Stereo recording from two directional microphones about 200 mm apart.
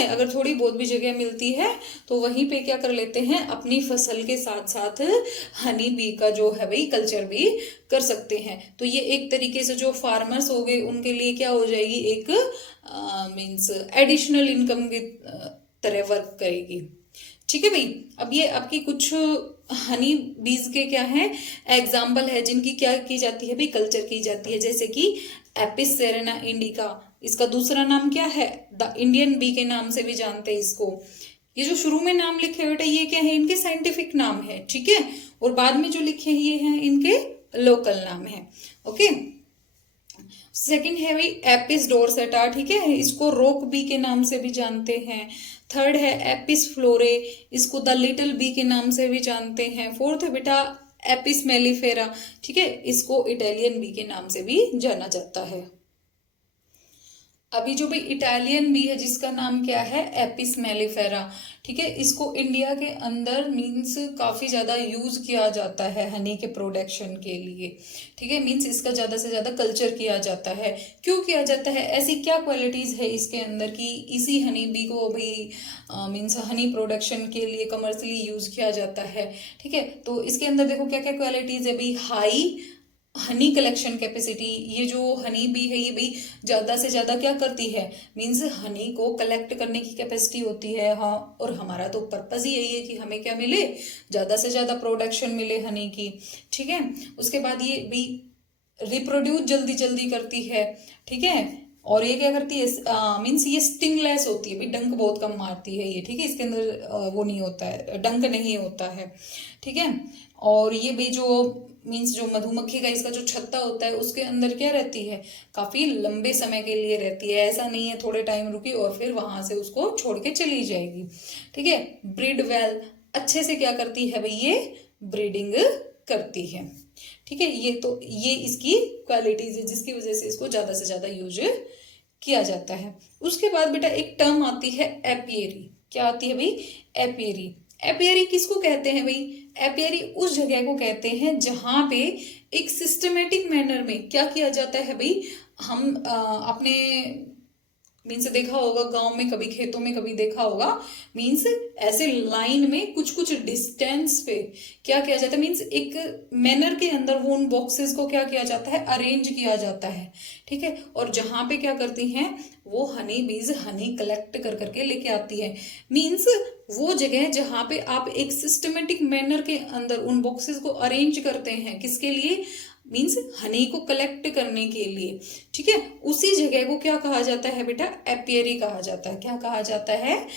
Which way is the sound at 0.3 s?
35° left (ahead or behind).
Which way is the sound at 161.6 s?
35° left (ahead or behind).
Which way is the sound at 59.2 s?
20° left (ahead or behind).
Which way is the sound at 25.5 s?
35° left (ahead or behind).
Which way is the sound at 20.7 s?
40° left (ahead or behind).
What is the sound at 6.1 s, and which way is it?
Speech, 35° left (ahead or behind).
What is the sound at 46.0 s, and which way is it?
Speech, 35° left (ahead or behind).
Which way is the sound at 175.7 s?
35° left (ahead or behind).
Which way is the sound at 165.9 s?
35° left (ahead or behind).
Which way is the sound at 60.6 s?
35° left (ahead or behind).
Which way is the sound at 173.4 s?
35° left (ahead or behind).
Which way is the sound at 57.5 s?
25° left (ahead or behind).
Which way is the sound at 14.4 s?
35° left (ahead or behind).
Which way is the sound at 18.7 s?
35° left (ahead or behind).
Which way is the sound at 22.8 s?
35° left (ahead or behind).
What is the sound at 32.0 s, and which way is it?
A woman's voice, 35° left (ahead or behind).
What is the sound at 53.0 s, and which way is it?
Speech, 30° left (ahead or behind).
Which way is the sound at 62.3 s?
25° left (ahead or behind).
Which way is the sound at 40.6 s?
35° left (ahead or behind).